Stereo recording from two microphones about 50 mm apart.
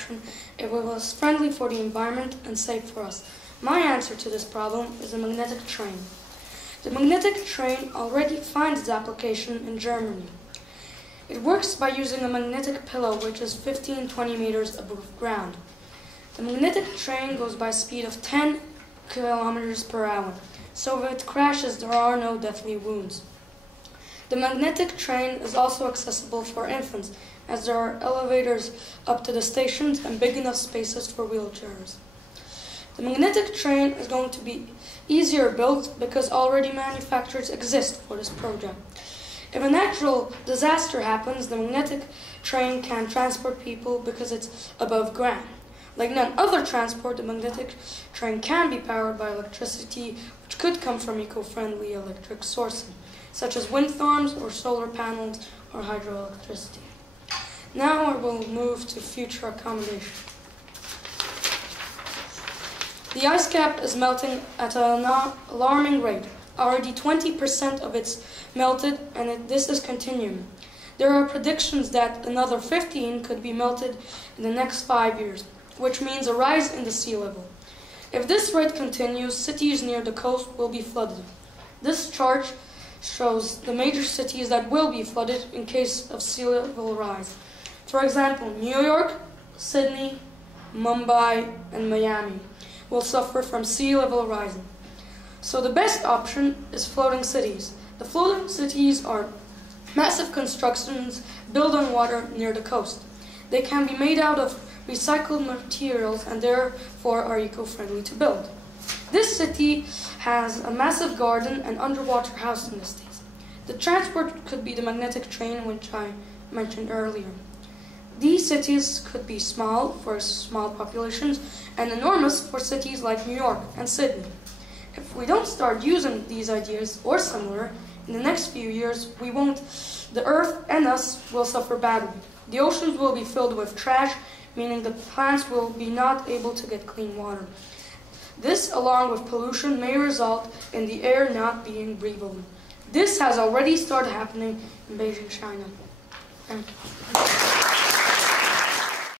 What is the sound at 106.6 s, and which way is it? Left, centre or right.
A woman's voice, centre.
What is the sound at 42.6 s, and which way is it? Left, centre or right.
A woman's voice, centre.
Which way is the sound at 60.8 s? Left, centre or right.
Centre.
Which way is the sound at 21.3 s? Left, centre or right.
Centre.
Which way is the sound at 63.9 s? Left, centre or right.
Centre.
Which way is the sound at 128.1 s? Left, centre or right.
Centre.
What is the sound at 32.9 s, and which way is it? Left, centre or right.
A woman's voice, centre.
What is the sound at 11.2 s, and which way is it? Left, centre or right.
A woman's voice, centre.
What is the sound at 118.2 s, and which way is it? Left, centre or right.
A woman's voice, centre.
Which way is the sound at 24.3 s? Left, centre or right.
Centre.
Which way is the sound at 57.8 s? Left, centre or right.
Centre.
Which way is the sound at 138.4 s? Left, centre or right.
Centre.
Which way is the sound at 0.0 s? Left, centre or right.
Centre.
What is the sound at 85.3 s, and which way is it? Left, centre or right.
A woman's voice, centre.